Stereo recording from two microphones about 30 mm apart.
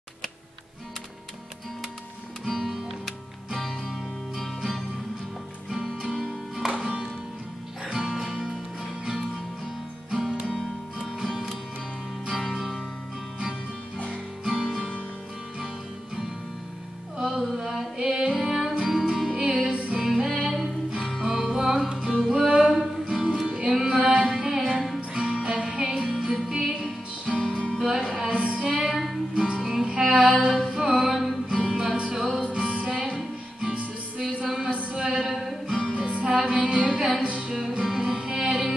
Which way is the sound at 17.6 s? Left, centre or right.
Centre.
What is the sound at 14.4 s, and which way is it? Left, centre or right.
Guitar, centre.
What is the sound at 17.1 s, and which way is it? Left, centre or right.
Music, right.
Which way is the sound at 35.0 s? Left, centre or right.
Right.